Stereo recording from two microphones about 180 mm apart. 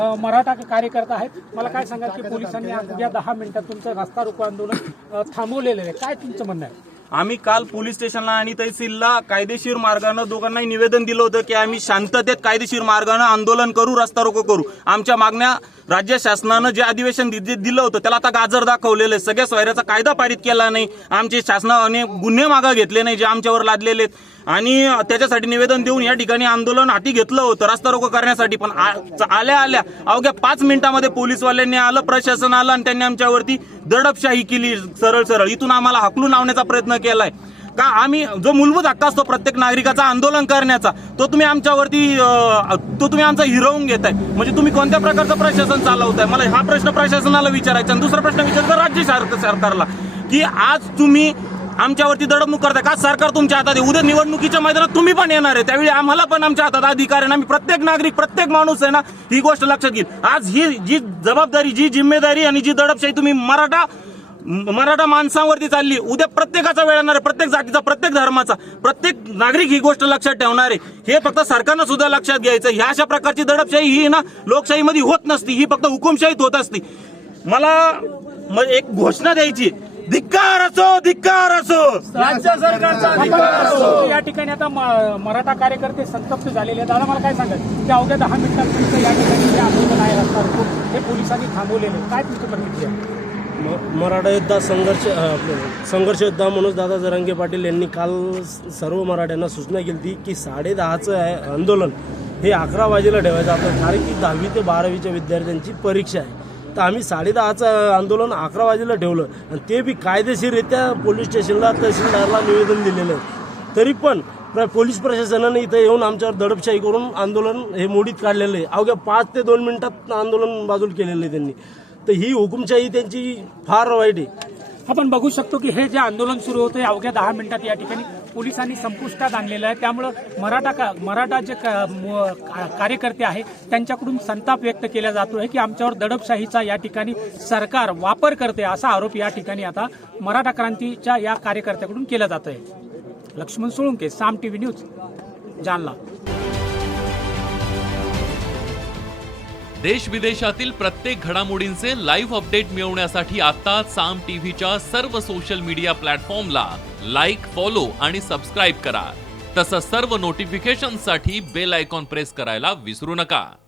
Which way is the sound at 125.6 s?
10° right (ahead or behind).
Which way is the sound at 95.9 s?
Centre (ahead or behind).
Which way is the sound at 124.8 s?
40° right (ahead or behind).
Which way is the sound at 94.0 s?
Centre (ahead or behind).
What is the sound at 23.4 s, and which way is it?
Speech, 5° right (ahead or behind).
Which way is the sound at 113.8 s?
Centre (ahead or behind).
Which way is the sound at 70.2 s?
Centre (ahead or behind).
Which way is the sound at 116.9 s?
5° right (ahead or behind).